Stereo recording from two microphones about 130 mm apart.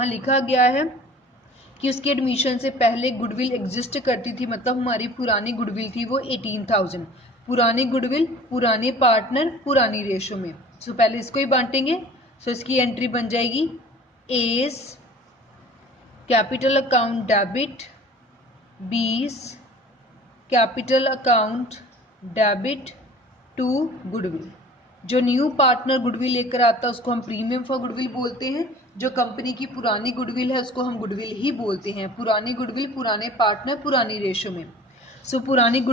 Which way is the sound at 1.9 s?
50° left (ahead or behind).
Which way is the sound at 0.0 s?
55° left (ahead or behind).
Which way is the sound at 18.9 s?
55° left (ahead or behind).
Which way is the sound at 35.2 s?
55° left (ahead or behind).